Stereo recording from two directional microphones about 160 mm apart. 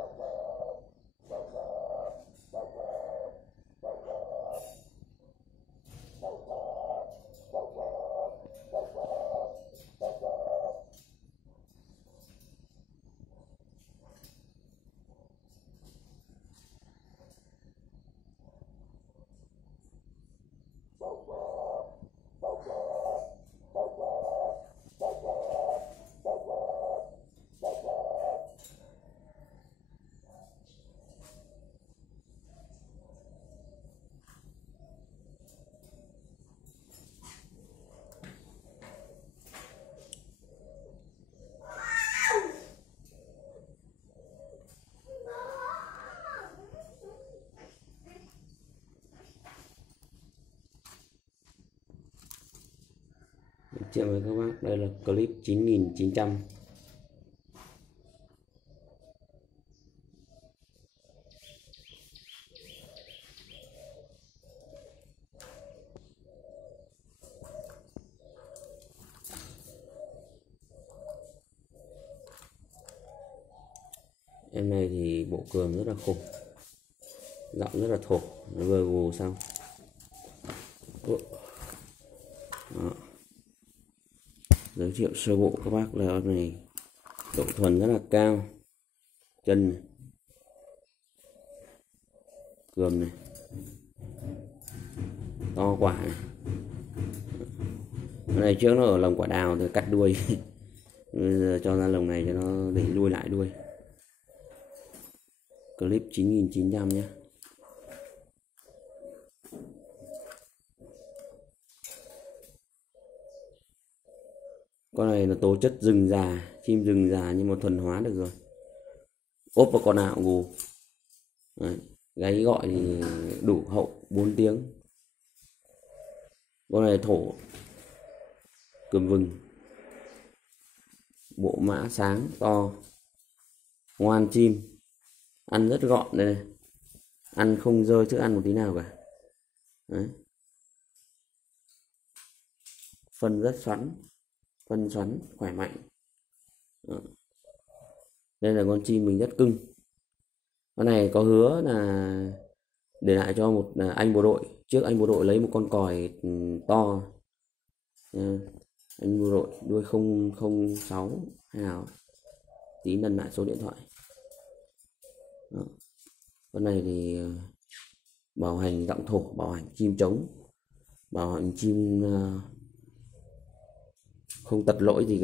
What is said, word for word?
Chào mừng các bác, đây là clip chín nghìn chín trăm. Em này thì bộ cườm rất là khủng, giọng rất là thổ, nó vừa gù xong. Đó. Giới thiệu sơ bộ các bác là con này độ thuần rất là cao, chân này, cườm này, to quả này. Con này trước nó ở lồng quả đào rồi cắt đuôi, bây giờ cho ra lồng này cho nó để lui lại đuôi. Clip chín nghìn chín trăm nhé. Con này là tố chất rừng già, chim rừng già nhưng mà thuần hóa được rồi. Ốp vào con nào cũng gù. Đấy, gáy gọi thì đủ hậu bốn tiếng. Con này thổ, cườm vừng, bộ mã sáng, to, ngoan chim, ăn rất gọn đây này. Ăn không rơi thức ăn một tí nào cả. Đấy. Phân rất xoắn, phân xoắn, khỏe mạnh. Đó. Đây là con chim mình rất cưng. Con này có hứa là để lại cho một anh bộ đội. Trước anh bộ đội lấy một con còi to, anh bộ đội đuôi không không sáu hay nào, tí lần lại số điện thoại. Đó. Con này thì bảo hành giọng thổ, bảo hành chim trống, bảo hành chim không tật lỗi gì cả.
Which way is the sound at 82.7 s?
5° right (ahead or behind).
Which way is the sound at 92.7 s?
5° right (ahead or behind).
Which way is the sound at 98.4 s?
10° right (ahead or behind).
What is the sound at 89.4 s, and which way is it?
Speech, centre (ahead or behind).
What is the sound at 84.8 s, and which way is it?
Speech, 20° right (ahead or behind).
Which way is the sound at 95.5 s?
5° right (ahead or behind).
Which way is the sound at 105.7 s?
15° right (ahead or behind).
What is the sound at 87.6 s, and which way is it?
Speech, 5° right (ahead or behind).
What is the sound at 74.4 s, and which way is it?
Speech, 5° right (ahead or behind).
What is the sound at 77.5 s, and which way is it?
Speech, 5° right (ahead or behind).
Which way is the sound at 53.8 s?
10° right (ahead or behind).